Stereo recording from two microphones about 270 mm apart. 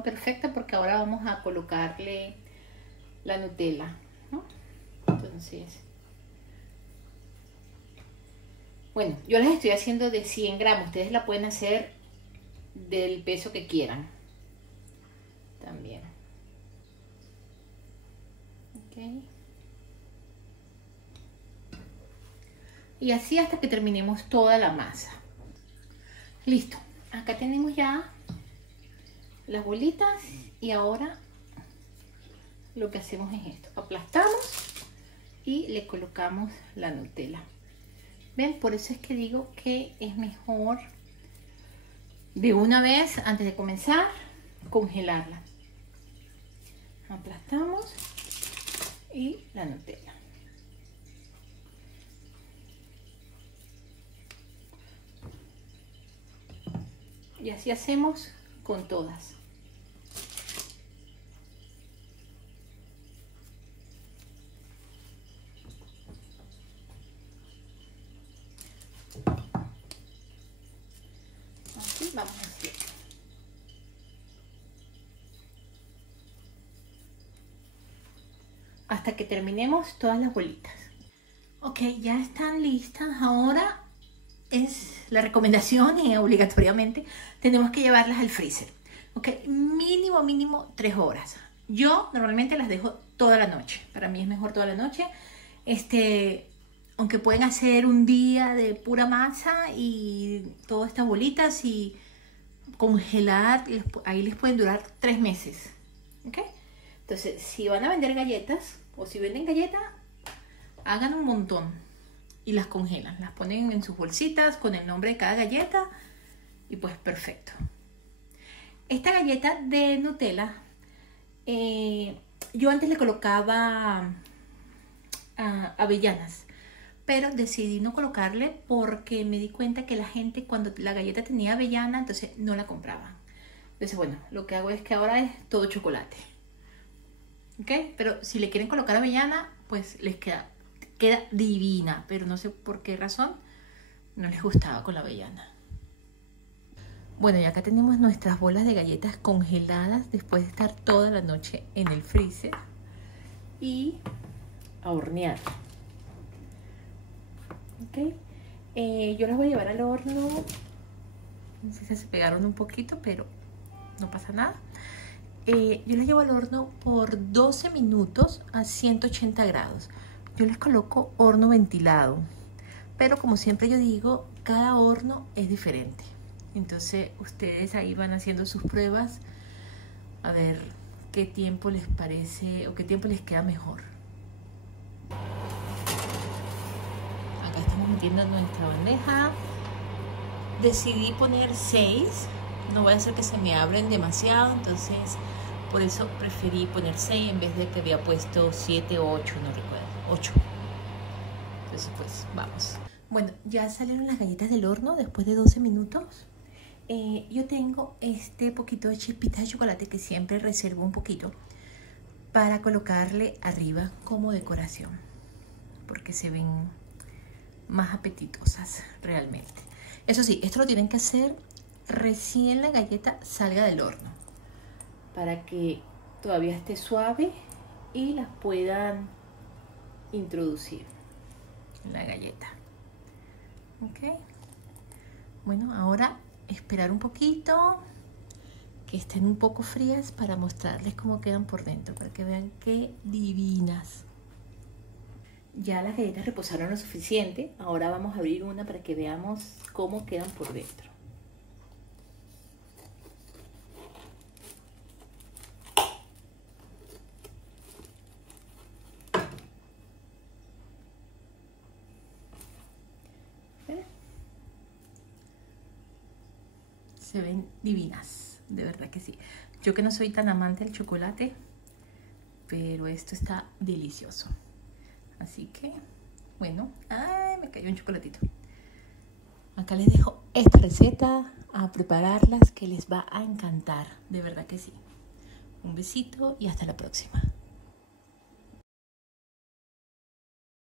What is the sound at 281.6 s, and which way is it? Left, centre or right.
A woman's voice, left.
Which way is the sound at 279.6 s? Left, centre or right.
Right.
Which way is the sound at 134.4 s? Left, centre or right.
Right.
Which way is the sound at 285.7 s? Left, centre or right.
Right.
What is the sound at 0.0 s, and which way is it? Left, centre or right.
A woman's voice, right.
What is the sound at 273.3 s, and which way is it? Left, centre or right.
A woman's voice, right.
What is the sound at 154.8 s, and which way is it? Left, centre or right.
Speech, right.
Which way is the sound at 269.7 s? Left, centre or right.
Right.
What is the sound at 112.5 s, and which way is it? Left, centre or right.
A woman's voice, right.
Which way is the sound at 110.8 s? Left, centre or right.
Right.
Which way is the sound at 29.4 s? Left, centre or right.
Right.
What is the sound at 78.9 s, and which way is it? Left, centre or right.
A woman's voice, right.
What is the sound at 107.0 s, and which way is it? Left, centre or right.
A woman's voice, right.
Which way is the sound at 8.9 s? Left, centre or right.
Right.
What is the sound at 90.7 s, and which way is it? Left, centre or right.
A woman's voice, right.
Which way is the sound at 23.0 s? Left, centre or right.
Right.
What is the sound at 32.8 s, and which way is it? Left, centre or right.
Speech, right.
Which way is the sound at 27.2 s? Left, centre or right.
Right.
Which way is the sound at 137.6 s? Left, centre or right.
Right.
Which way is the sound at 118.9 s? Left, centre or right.
Right.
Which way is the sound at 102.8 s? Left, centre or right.
Right.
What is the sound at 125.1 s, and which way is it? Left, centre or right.
A woman's voice, right.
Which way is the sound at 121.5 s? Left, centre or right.
Right.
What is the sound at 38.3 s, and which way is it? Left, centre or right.
Speech, right.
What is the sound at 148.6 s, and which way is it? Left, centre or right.
A woman's voice, right.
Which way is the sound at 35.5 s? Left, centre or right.
Right.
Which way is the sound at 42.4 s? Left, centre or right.
Right.